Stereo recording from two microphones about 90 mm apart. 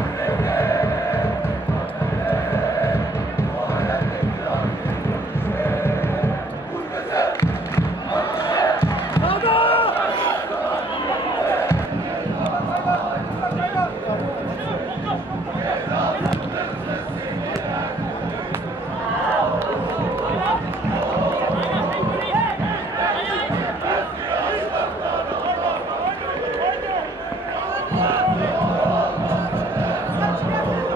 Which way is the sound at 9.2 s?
90° left.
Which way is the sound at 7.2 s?
30° left (ahead or behind).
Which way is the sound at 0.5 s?
30° left (ahead or behind).